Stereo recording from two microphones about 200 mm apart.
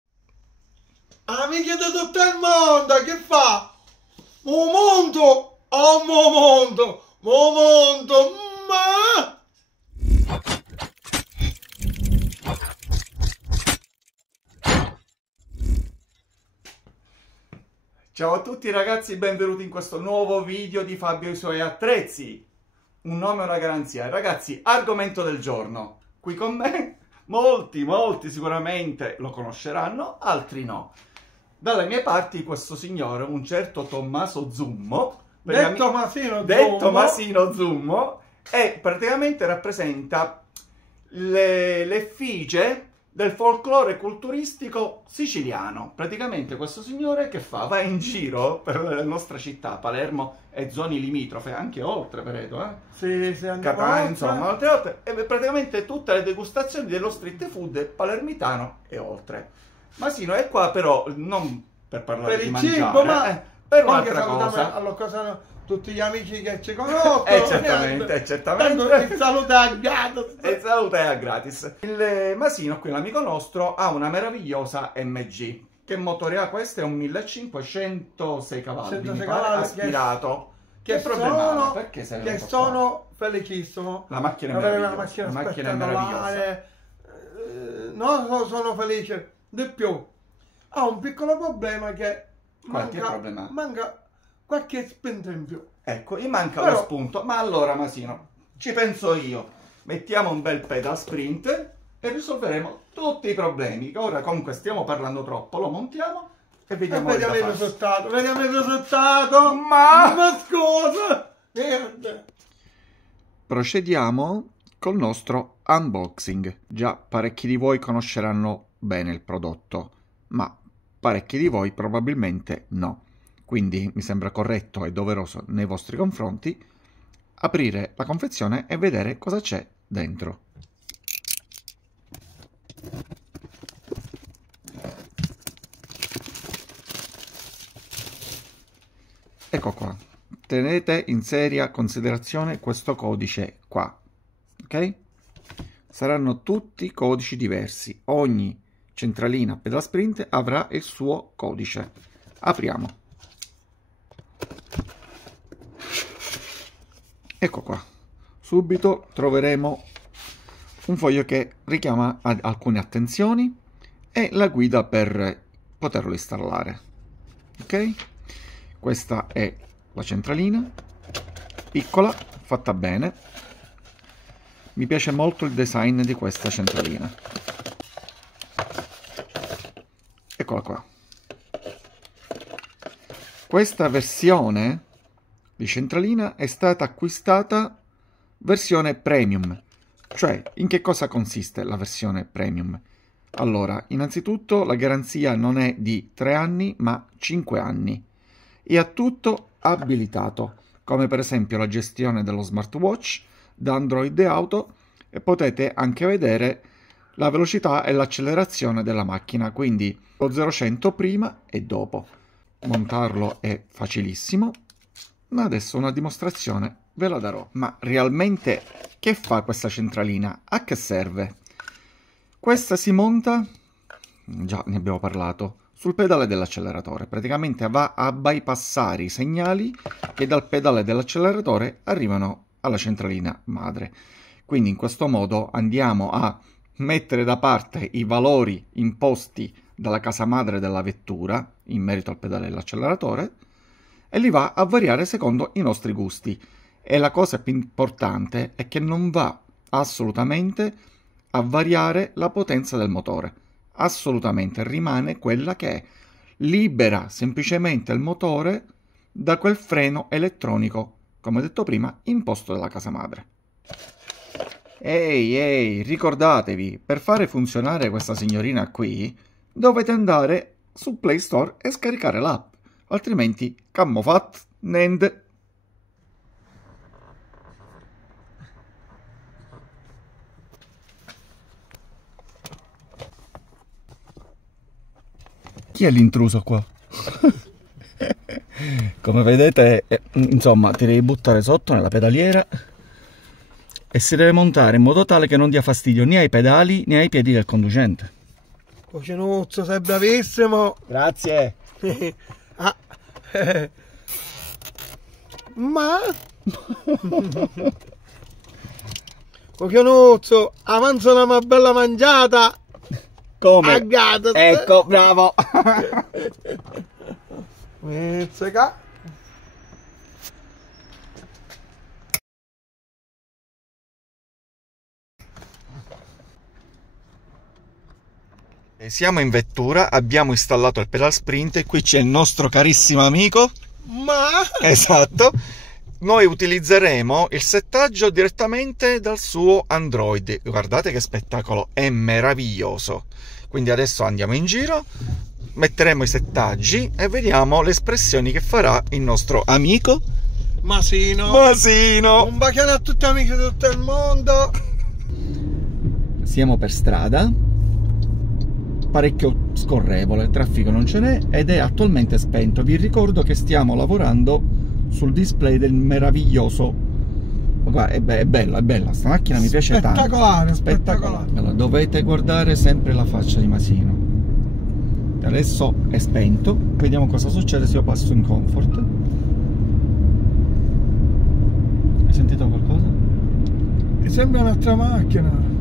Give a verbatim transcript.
Amiche di tutto il mondo, che fa? Momonto, oh momonto, momonto, ma... Ciao a tutti ragazzi, benvenuti in questo nuovo video di Fabio e i suoi attrezzi. Un nome e una garanzia. Ragazzi, argomento del giorno. Qui con me, molti, molti sicuramente lo conosceranno, altri no. Dalle mie parti questo signore, un certo Tommaso Zummo, detto Masino, detto Zummo. Masino Zummo, e praticamente rappresenta l'effigie del folklore culturistico siciliano. Praticamente questo signore che fa? Va in giro per la nostra città, Palermo e zone limitrofe, anche oltre, vedo, eh? Sì, sì, Catania, insomma, altre oltre, e praticamente tutte le degustazioni dello street food palermitano e oltre. Masino è qua però non per parlare per di mangiare, cibo, ma eh, per un'altra cosa. Allora, tutti gli amici che ci conoscono, e certamente, e certamente. Il saluto è gratis. Il saluto è gratis. Il Masino, qui l'amico nostro, ha una meravigliosa M G. Che motore ha? Questo è un millecinquecento sei cavalli, mi pare, aspirato. Che, che sono, perché sei che sono felicissimo. La macchina è meravigliosa. Una macchina, la macchina è meravigliosa. Eh, no, sono felice di più. Ha un piccolo problema che qualche manca, problema? manca qualche spinta in più. Ecco, gli manca però lo spunto. Ma allora Masino, ci penso io. Mettiamo un bel pedal sprint e risolveremo tutti i problemi. Ora comunque stiamo parlando troppo, lo montiamo e vediamo, e vediamo il risultato. Vediamo il risultato. Ma, ma scusa, merda. Procediamo col nostro unboxing. Già parecchi di voi conosceranno bene il prodotto, ma parecchi di voi probabilmente no. Quindi mi sembra corretto e doveroso nei vostri confronti aprire la confezione e vedere cosa c'è dentro. Ecco qua. Tenete in seria considerazione questo codice qua, ok? Saranno tutti codici diversi. Ogni centralina pedal sprint avrà il suo codice. Apriamo. Ecco qua. Subito troveremo un foglio che richiama ad alcune attenzioni e la guida per poterlo installare. Ok? Questa è la centralina, piccola, fatta bene. Mi piace molto il design di questa centralina. Eccola qua. Questa versione di centralina è stata acquistata versione premium. Cioè, in che cosa consiste la versione premium? Allora, innanzitutto la garanzia non è di tre anni ma cinque anni e ha tutto abilitato, come per esempio la gestione dello smartwatch da Android Auto, e potete anche vedere la velocità e l'accelerazione della macchina, quindi lo zero cento prima e dopo. Montarlo è facilissimo, ma adesso una dimostrazione ve la darò. Ma realmente che fa questa centralina? A che serve? Questa si monta, già ne abbiamo parlato, sul pedale dell'acceleratore. Praticamente va a bypassare i segnali che dal pedale dell'acceleratore arrivano alla centralina madre. Quindi in questo modo andiamo a mettere da parte i valori imposti dalla casa madre della vettura in merito al pedale dell'acceleratore e li va a variare secondo i nostri gusti. E la cosa più importante è che non va assolutamente a variare la potenza del motore. Assolutamente rimane quella che è. Libera semplicemente il motore da quel freno elettronico, come detto prima, imposto dalla casa madre. Ehi, ehi, ricordatevi, per fare funzionare questa signorina qui, dovete andare su Play Store e scaricare l'app, altrimenti cammofat nend. Chi è l'intruso qua? Come vedete, eh, insomma, ti devi buttare sotto nella pedaliera e si deve montare in modo tale che non dia fastidio né ai pedali né ai piedi del conducente. Cocinuzzo, sei bravissimo! Grazie! Ah. Ma... Cocinuzzo, avanza una bella mangiata! Come? Aggato. Ecco, bravo! Mezzica. Siamo in vettura, abbiamo installato il pedal sprint e qui c'è il nostro carissimo amico. Ma... Esatto. Noi utilizzeremo il settaggio direttamente dal suo Android. Guardate che spettacolo, è meraviglioso. Quindi adesso andiamo in giro, metteremo i settaggi e vediamo le espressioni che farà il nostro amico Masino. Masino! Un bacione a tutti gli amici di tutto il mondo. Siamo per strada, parecchio scorrevole, traffico non ce n'è ed è attualmente spento. Vi ricordo che stiamo lavorando sul display del meraviglioso, guarda, è, be è bella, è bella sta macchina, mi piace tanto, spettacolare, spettacolare. Allora, dovete guardare sempre la faccia di Masino. Adesso è spento, vediamo cosa succede se io passo in comfort. Hai sentito qualcosa? Mi sembra un'altra macchina.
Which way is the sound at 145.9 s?
10° left (ahead or behind).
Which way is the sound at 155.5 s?
Centre (ahead or behind).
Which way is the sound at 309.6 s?
5° left (ahead or behind).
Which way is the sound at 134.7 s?
5° right (ahead or behind).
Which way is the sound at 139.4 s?
Centre (ahead or behind).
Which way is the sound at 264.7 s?
Centre (ahead or behind).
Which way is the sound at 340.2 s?
Centre (ahead or behind).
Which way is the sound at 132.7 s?
15° left (ahead or behind).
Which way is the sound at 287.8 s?
90° left.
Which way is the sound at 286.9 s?
90° left.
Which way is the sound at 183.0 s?
5° left (ahead or behind).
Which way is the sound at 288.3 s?
55° left (ahead or behind).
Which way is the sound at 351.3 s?
40° left (ahead or behind).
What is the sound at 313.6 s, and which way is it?
Speech, 5° left (ahead or behind).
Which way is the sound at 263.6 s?
15° left (ahead or behind).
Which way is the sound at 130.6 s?
15° right (ahead or behind).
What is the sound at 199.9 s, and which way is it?
Speech, 25° left (ahead or behind).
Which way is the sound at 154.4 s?
Centre (ahead or behind).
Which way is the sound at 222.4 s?
Centre (ahead or behind).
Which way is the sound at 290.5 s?
60° left (ahead or behind).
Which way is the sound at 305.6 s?
5° left (ahead or behind).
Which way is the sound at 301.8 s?
10° left (ahead or behind).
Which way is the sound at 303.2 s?
5° left (ahead or behind).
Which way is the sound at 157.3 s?
Centre (ahead or behind).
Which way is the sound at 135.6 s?
10° left (ahead or behind).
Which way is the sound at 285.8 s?
45° left (ahead or behind).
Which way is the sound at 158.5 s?
15° left (ahead or behind).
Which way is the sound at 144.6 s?
5° left (ahead or behind).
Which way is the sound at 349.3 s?
30° left (ahead or behind).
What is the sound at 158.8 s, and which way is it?
Speech, 15° left (ahead or behind).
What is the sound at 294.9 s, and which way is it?
Speech, 90° left.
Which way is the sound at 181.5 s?
5° left (ahead or behind).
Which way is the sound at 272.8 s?
Centre (ahead or behind).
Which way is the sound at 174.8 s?
5° left (ahead or behind).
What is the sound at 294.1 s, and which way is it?
Speech, 90° left.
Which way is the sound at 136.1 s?
5° left (ahead or behind).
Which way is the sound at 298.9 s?
Centre (ahead or behind).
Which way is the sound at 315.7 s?
20° left (ahead or behind).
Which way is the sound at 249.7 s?
Centre (ahead or behind).